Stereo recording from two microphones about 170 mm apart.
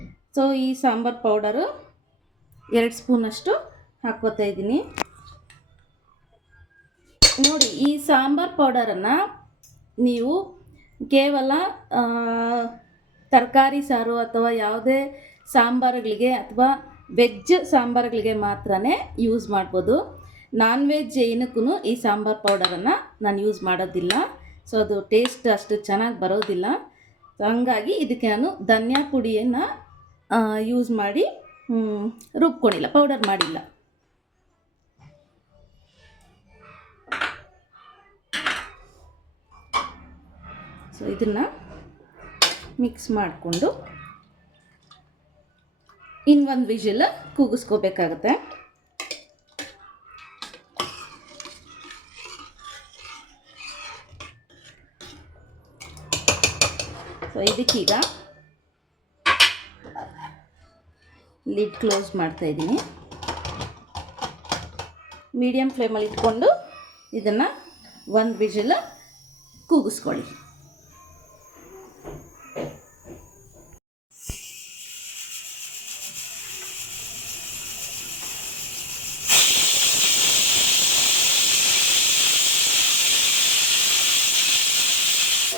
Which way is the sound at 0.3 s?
45° right (ahead or behind).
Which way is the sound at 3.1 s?
45° right (ahead or behind).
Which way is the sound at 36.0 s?
Centre (ahead or behind).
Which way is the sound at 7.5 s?
45° right (ahead or behind).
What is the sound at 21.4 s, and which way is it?
A woman's voice, 50° right (ahead or behind).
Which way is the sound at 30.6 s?
40° right (ahead or behind).